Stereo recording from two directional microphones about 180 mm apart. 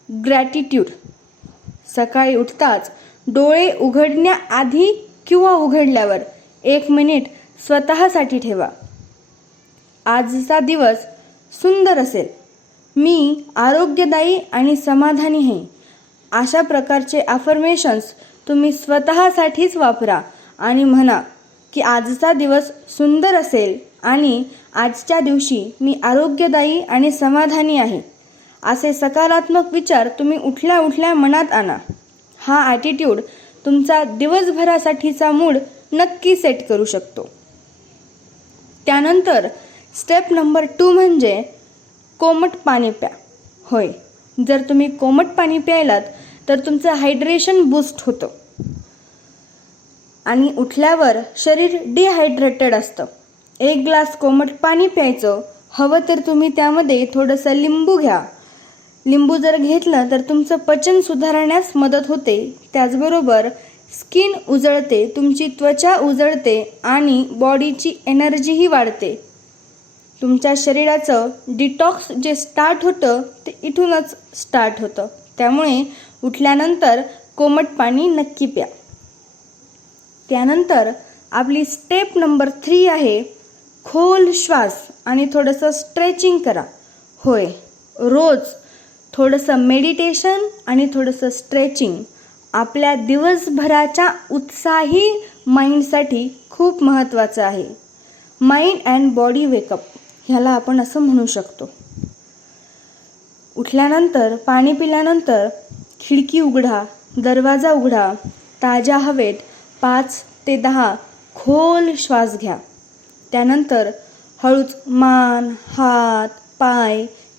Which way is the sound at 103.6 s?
20° left (ahead or behind).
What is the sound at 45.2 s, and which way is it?
A woman's voice, 10° left (ahead or behind).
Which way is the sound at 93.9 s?
10° left (ahead or behind).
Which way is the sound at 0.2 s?
10° left (ahead or behind).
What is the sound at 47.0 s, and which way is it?
A woman's voice, 10° left (ahead or behind).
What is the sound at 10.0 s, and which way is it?
Speech, 15° left (ahead or behind).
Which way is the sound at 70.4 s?
15° left (ahead or behind).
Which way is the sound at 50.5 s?
20° left (ahead or behind).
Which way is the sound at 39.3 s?
15° left (ahead or behind).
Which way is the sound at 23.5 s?
15° left (ahead or behind).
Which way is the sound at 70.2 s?
10° left (ahead or behind).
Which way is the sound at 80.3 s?
20° left (ahead or behind).